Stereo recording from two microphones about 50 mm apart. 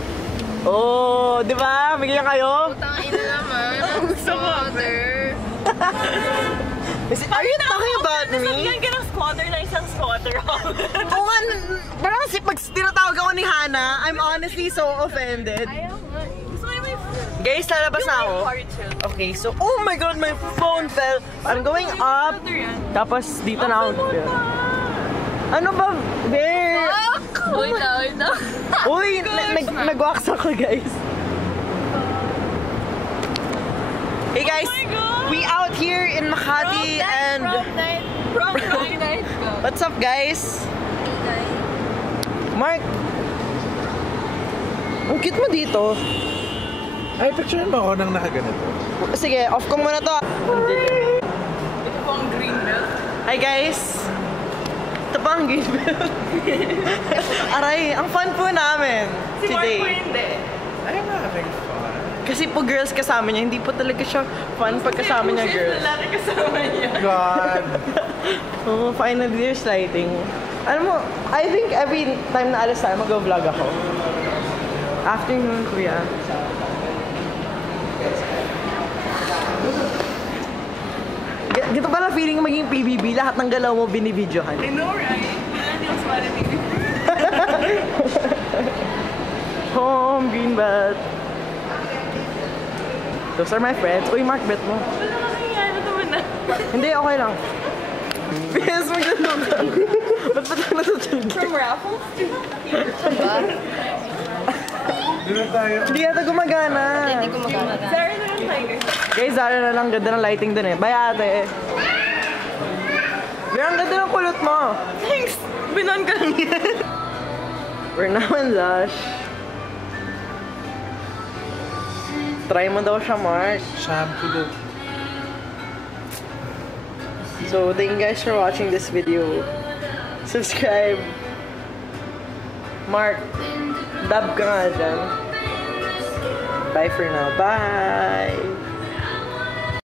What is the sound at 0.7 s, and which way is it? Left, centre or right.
Speech, centre.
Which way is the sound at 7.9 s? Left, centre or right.
Centre.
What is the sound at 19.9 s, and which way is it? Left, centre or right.
A woman's voice, centre.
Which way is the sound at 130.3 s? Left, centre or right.
Centre.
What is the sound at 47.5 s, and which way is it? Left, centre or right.
Speech, right.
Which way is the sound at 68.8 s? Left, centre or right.
Centre.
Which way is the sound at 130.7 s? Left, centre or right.
Centre.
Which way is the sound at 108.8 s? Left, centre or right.
Centre.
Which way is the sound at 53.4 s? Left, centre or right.
Centre.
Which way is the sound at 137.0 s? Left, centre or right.
Centre.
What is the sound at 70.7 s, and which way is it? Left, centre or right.
A woman's voice, centre.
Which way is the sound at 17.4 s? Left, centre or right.
Centre.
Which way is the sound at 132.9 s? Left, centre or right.
Centre.